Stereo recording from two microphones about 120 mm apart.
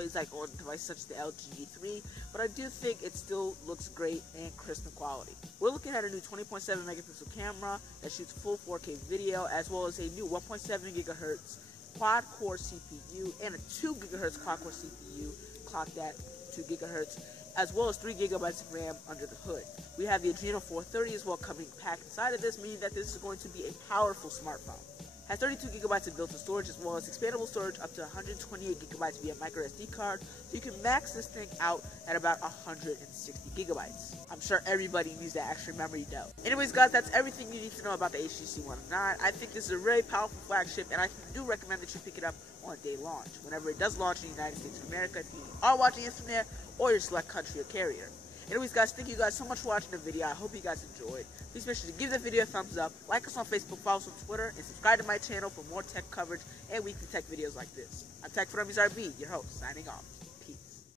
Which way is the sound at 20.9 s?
25° left (ahead or behind).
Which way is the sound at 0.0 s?
25° left (ahead or behind).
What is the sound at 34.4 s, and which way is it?
Speech, 20° left (ahead or behind).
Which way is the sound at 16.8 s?
25° left (ahead or behind).